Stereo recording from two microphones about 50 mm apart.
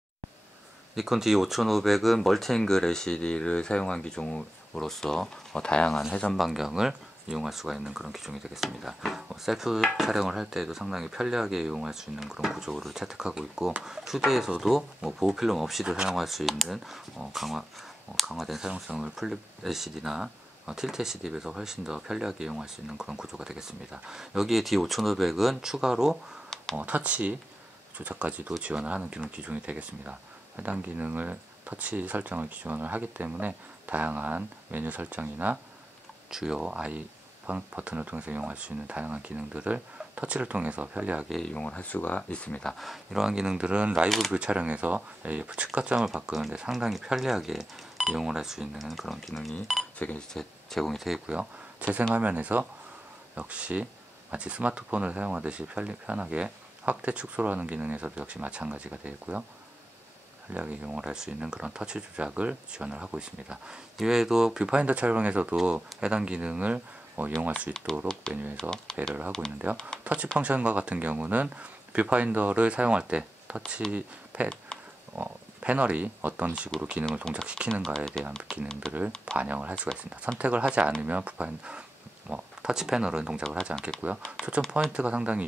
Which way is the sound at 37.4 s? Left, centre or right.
Right.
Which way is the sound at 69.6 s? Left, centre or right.
Right.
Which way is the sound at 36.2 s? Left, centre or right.
Centre.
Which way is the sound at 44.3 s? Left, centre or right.
Right.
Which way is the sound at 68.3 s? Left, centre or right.
Centre.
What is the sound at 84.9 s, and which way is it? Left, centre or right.
Speech, right.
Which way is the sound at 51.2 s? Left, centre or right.
Right.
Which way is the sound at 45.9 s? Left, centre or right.
Centre.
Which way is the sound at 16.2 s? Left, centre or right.
Centre.